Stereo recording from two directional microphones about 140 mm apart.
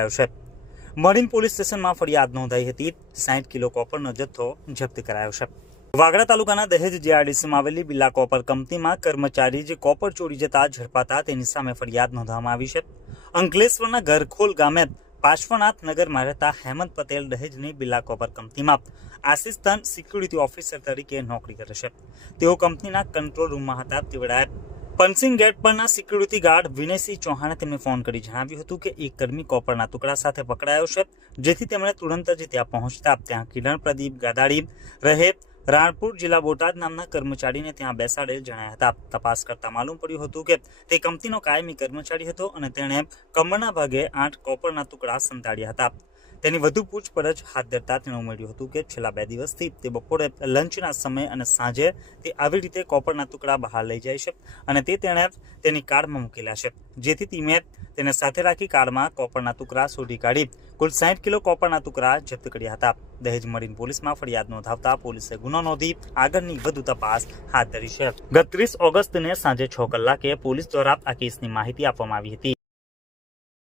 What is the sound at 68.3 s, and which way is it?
Speech, 5° left (ahead or behind).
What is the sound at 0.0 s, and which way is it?
A man's voice, 20° left (ahead or behind).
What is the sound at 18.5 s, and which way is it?
Speech, 30° left (ahead or behind).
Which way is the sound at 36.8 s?
35° left (ahead or behind).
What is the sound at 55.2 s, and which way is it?
Speech, 35° left (ahead or behind).